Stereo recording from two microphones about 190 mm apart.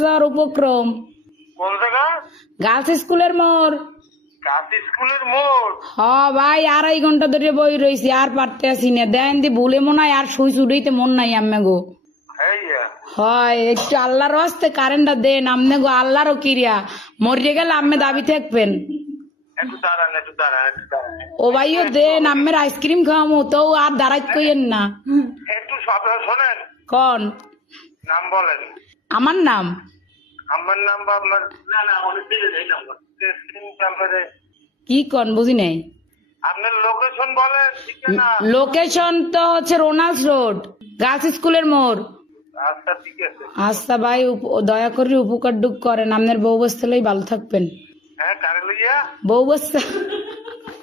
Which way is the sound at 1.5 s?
10° left (ahead or behind).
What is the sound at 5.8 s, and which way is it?
A woman's voice, centre (ahead or behind).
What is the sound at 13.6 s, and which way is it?
Speech, 30° left (ahead or behind).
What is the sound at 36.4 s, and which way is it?
A man's voice, 20° left (ahead or behind).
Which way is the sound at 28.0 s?
25° left (ahead or behind).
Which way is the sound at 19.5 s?
20° left (ahead or behind).